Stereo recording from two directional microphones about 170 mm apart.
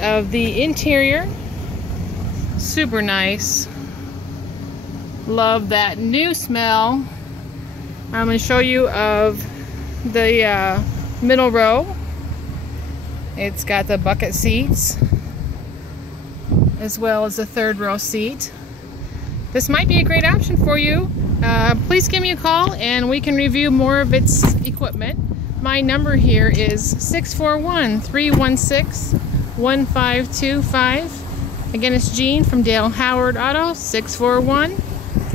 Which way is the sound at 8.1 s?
5° left (ahead or behind).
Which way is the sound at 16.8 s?
10° right (ahead or behind).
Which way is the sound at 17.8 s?
10° right (ahead or behind).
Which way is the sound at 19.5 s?
5° right (ahead or behind).